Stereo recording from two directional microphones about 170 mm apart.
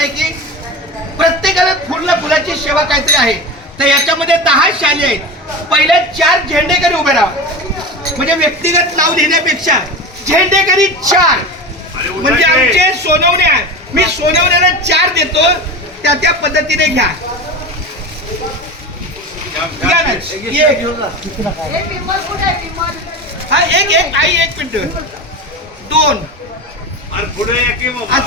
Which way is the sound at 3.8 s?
5° right (ahead or behind).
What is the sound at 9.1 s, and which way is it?
A man's voice, 50° right (ahead or behind).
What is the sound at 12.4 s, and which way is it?
A man's voice, 90° right.